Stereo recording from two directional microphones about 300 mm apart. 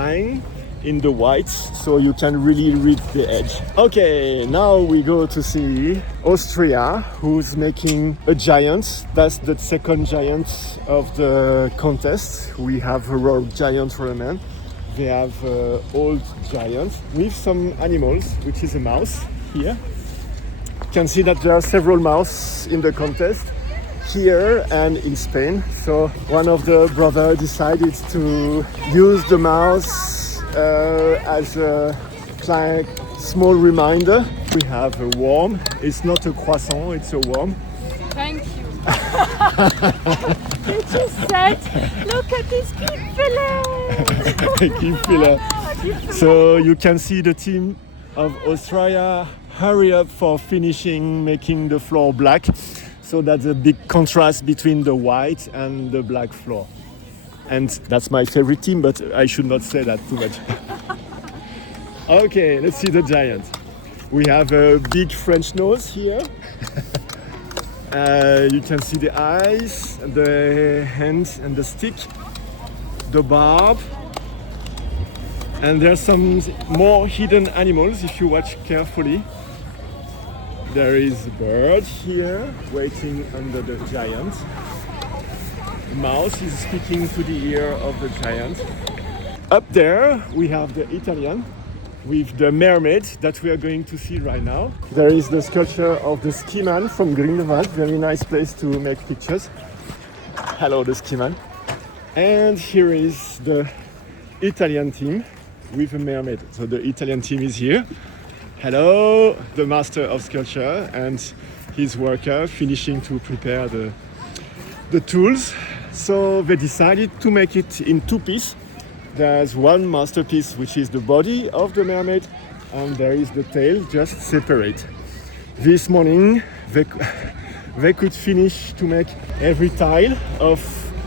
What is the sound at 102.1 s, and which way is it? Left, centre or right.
Speech, left.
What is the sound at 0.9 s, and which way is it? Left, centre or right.
Speech, left.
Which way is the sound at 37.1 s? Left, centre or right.
Centre.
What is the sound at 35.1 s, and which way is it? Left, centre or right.
Speech, centre.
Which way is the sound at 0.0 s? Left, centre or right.
Left.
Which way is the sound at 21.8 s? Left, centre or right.
Centre.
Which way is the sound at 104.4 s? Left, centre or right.
Centre.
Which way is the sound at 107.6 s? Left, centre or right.
Right.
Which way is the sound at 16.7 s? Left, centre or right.
Left.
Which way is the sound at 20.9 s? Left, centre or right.
Left.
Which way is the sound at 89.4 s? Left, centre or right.
Left.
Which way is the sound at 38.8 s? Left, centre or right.
Centre.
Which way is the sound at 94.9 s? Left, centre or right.
Centre.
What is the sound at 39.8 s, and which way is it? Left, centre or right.
Speech, centre.